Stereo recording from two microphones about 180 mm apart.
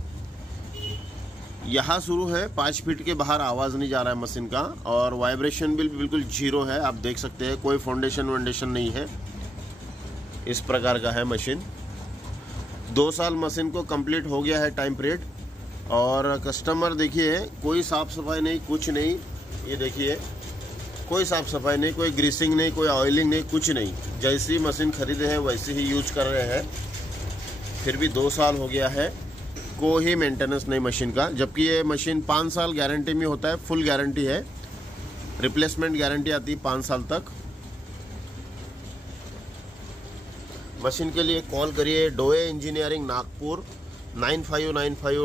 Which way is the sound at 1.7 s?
5° left (ahead or behind).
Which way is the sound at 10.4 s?
10° left (ahead or behind).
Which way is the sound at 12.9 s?
15° left (ahead or behind).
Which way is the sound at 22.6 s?
15° left (ahead or behind).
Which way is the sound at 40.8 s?
Centre (ahead or behind).